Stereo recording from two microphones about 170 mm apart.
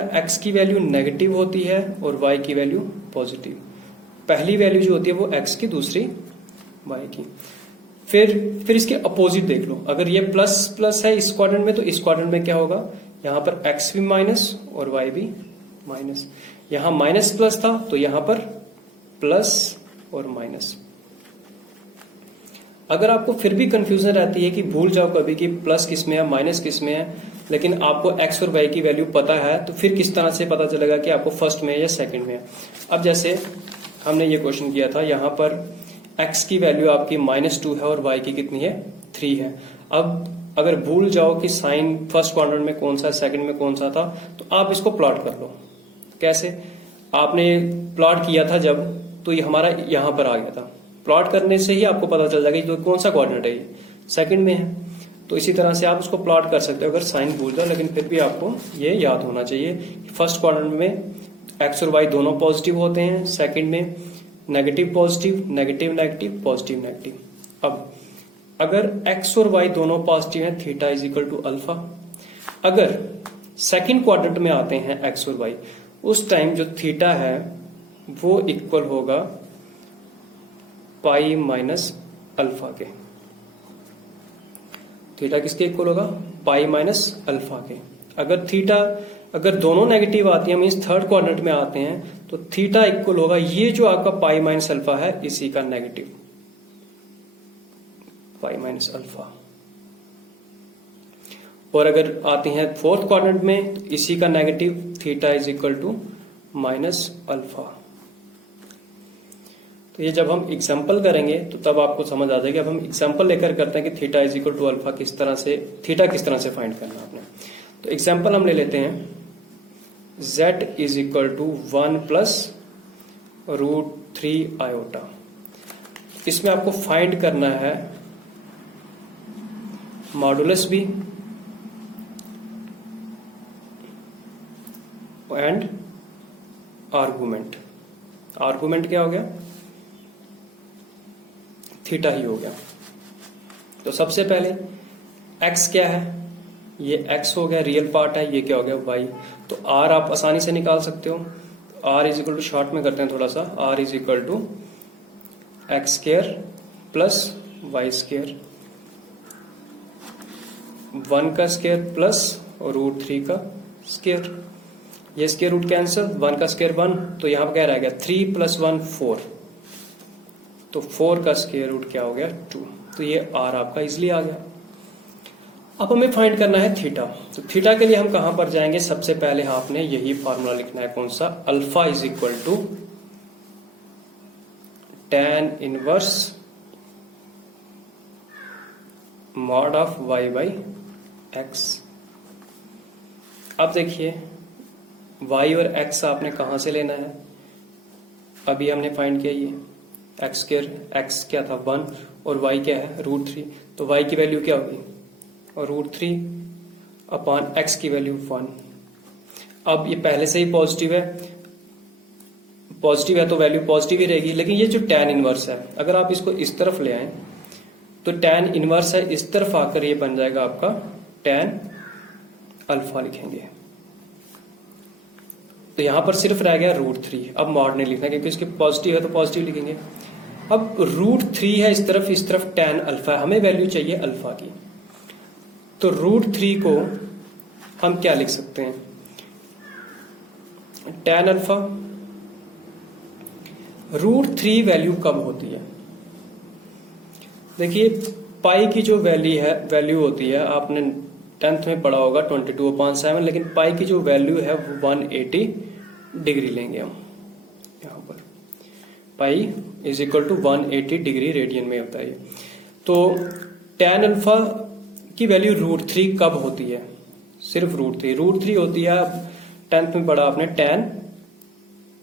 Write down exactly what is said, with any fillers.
X की value negative होती है और वाई की वैल्यू पॉजिटिव। पहली वैल्यू जो होती है वो एक्स की, दूसरी वाई की। फिर फिर इसके अपोजिट देख लो, अगर ये प्लस प्लस है इस क्वाड्रेंट में तो इस क्वाड्रेंट में क्या होगा, यहां पर एक्स भी माइनस और वाई भी माइनस। यहां माइनस प्लस था तो यहां पर प्लस और माइनस। अगर आपको फिर भी कंफ्यूजन रहती है कि भूल जाओ कभी कि प्लस किस में है माइनस किस में है, लेकिन आपको एक्स और वाई की वैल्यू पता है, तो फिर किस तरह से पता चलेगा कि आपको फर्स्ट में है या सेकंड में है। अब जैसे हमने ये क्वेश्चन किया था, यहां पर एक्स की वैल्यू आपकी माइनस टू है और वाई की कितनी है, थ्री है। अब अगर भूल जाओ कि साइन फर्स्ट क्वाड्रेंट में कौन सा सेकंड में कौन सा था, तो आप इसको प्लॉट कर लो। कैसे आपने प्लॉट किया था जब, तो ये हमारा यहां पर आ गया था। प्लॉट करने से ही आपको पता चल जाएगा जो कौन सा क्वाड्रेंट है, ये सेकंड में है। तो इसी तरह से आप उसको प्लॉट कर सकते हो अगर साइन भूल जाओ, लेकिन फिर भी आपको ये याद होना चाहिए कि फर्स्ट क्वाड्रेंट में एक्स और वाई दोनों पॉजिटिव होते हैं, सेकंड में negative positive negative negative positive negative. अब अगर एक्स और वाई दोनों पॉजिटिव हैं, theta is equal to alpha. अगर सेकंड क्वाड्रेंट में आते हैं एक्स और वाई, उस टाइम जो थीटा है वो इक्वल होगा पाई माइनस अल्फा के। थीटा किसके इक्वल होगा, पाई माइनस अल्फा के। अगर थीटा अगर दोनों नेगेटिव आती है, मीन्स थर्ड क्वाड्रेंट में आते हैं, तो थीटा इक्वल होगा ये जो आपका पाई माइनस अल्फा है इसी का नेगेटिव, पाई माइनस अल्फा। और अगर आते हैं फोर्थ क्वाड्रेंट में, तो इसी का negative theta is equal to minus alpha. तो ये जब हम एग्जाम्पल करेंगे तो तब आपको समझ आ जाएगा। अब हम एग्जाम्पल लेकर करते हैं कि theta is equal to alpha किस तरह से, थीटा किस तरह से फाइंड करना आपने। तो एग्जाम्पल हम ले लेते हैं, z is equal to one plus root three iota. इसमें आपको फाइंड करना है मॉडुलस भी एंड आर्गुमेंट। आर्गुमेंट क्या हो गया, थीटा ही हो गया। तो सबसे पहले x क्या है, ये x हो गया, रियल पार्ट है, ये क्या हो गया y। तो r आप आसानी से निकाल सकते हो, r is equal to, short में करते हैं थोड़ा सा, r is equal to x square plus Y square, one का स्क्वायर प्लस रूट थ्री का स्क्वायर। ये स्क्वायर रूट कैंसिल, वन का स्क्वायर वन, तो यहां पर क्या रह गया, थ्री प्लस वन फोर, तो फोर का स्क्वायर रूट क्या हो गया, टू। तो ये r आपका इजिली आ गया। अब हमें फाइंड करना है थीटा। तो थीटा के लिए हम कहां पर जाएंगे, सबसे पहले आपने यही फॉर्मूला लिखना है, कौन सा, alpha is equal to tan inverse mod of y by x. अब देखिए y और x आपने कहां से लेना है, अभी हमने फाइंड किया ये एक्स स्क्वायर, एक्स क्या था वन और वाई क्या है रूट थ्री। तो वाई की वैल्यू क्या होगी, और रूट थ्री अपॉन एक्स की वैल्यू वन। अब ये पहले से ही पॉजिटिव है, पॉजिटिव है तो वैल्यू पॉजिटिव ही रहेगी। लेकिन ये जो टेन इनवर्स है, अगर आप इसको इस तरफ ले आए तो टेन इनवर्स है, इस तरफ आकर ये बन जाएगा आपका टेन अल्फा लिखेंगे। तो यहां पर सिर्फ रह गया रूट थ्री। अब मॉड नहीं लिखना क्योंकि इसके पॉजिटिव है तो पॉजिटिव लिखेंगे। अब रूट थ्री है इस तरफ, इस तरफ टेन अल्फा है, हमें वैल्यू चाहिए अल्फा की। तो रूट थ्री को हम क्या लिख सकते हैं, tan alpha. Root three value कब होती है, देखिए पाई की जो वैल्यू है वैल्यू होती है, आपने टेंथ में पढ़ा होगा ट्वेंटी टू अपॉन सेवन, लेकिन पाई की जो वैल्यू है वो वन एटी डिग्री लेंगे हम। यहां पर pi is equal to one eighty degree radian में होता है। तो टेन अल्फा की वैल्यू रूट थ्री कब होती है, सिर्फ रूट थ्री रूट थ्री होती है। टेंथ में पढ़ा आपने टेन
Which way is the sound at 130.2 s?
40° right (ahead or behind).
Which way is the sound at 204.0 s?
35° right (ahead or behind).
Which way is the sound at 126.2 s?
40° right (ahead or behind).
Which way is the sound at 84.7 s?
30° right (ahead or behind).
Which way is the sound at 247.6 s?
40° right (ahead or behind).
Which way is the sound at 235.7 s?
40° right (ahead or behind).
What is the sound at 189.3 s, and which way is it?
Speech, 40° right (ahead or behind).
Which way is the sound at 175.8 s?
35° right (ahead or behind).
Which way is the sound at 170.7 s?
40° right (ahead or behind).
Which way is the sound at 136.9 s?
40° right (ahead or behind).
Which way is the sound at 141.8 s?
35° right (ahead or behind).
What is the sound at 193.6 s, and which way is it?
Speech, 40° right (ahead or behind).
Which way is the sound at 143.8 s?
40° right (ahead or behind).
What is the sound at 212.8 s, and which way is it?
A man's voice, 40° right (ahead or behind).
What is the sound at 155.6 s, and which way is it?
A man's voice, 40° right (ahead or behind).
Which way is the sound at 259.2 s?
40° right (ahead or behind).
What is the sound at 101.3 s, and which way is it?
Speech, 40° right (ahead or behind).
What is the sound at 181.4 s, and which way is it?
Speech, 40° right (ahead or behind).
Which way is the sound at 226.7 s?
40° right (ahead or behind).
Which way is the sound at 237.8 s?
40° right (ahead or behind).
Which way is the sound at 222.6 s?
40° right (ahead or behind).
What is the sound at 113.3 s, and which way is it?
A man's voice, 40° right (ahead or behind).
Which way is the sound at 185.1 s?
40° right (ahead or behind).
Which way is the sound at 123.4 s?
40° right (ahead or behind).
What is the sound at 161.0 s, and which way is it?
Speech, 45° right (ahead or behind).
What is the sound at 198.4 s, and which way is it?
Speech, 40° right (ahead or behind).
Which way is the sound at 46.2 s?
40° right (ahead or behind).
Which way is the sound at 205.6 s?
40° right (ahead or behind).